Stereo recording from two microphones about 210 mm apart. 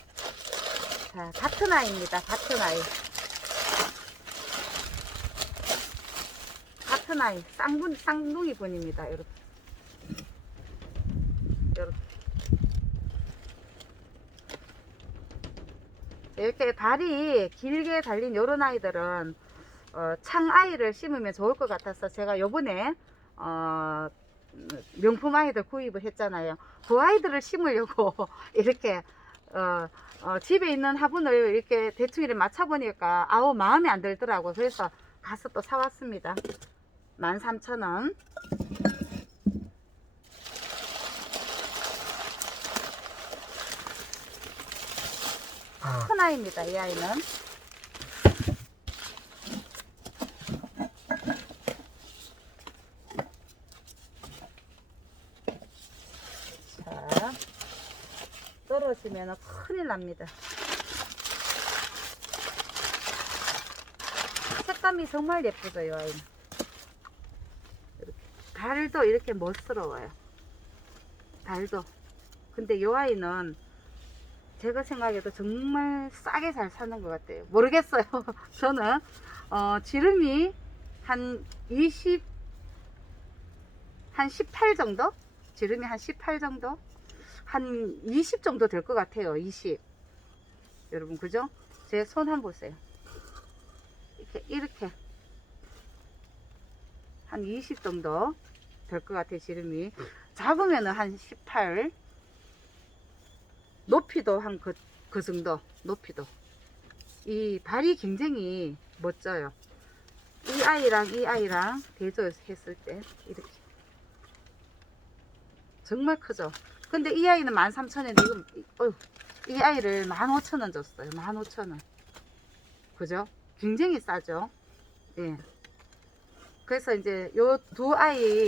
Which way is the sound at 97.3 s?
Centre (ahead or behind).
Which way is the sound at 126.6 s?
Centre (ahead or behind).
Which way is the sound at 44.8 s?
25° right (ahead or behind).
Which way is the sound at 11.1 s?
35° left (ahead or behind).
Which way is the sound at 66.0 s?
15° right (ahead or behind).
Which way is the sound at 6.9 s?
5° left (ahead or behind).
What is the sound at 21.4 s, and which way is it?
Speech, centre (ahead or behind).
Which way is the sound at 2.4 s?
20° right (ahead or behind).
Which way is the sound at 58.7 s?
20° right (ahead or behind).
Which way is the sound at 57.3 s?
30° right (ahead or behind).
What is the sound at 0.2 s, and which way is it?
Sewing machine, 20° right (ahead or behind).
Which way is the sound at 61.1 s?
20° right (ahead or behind).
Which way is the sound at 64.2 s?
5° left (ahead or behind).